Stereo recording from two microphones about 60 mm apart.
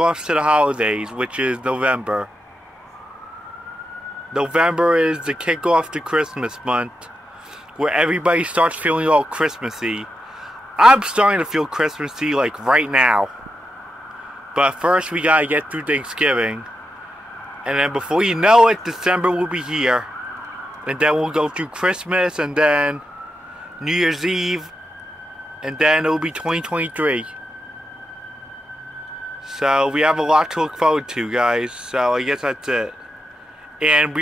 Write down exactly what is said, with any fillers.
Off to the holidays, which is November. November is the kickoff to Christmas month, where everybody starts feeling all Christmassy. I'm starting to feel Christmassy like right now. But first we gotta get through Thanksgiving. And then before you know it, December will be here. And then we'll go through Christmas and then New Year's Eve. And then it will be twenty twenty-three. So we have a lot to look forward to, guys. So I guess that's it. And we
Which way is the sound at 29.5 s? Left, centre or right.
Centre.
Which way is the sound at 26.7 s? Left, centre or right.
Right.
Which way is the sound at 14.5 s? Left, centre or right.
Centre.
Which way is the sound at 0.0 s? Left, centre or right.
Centre.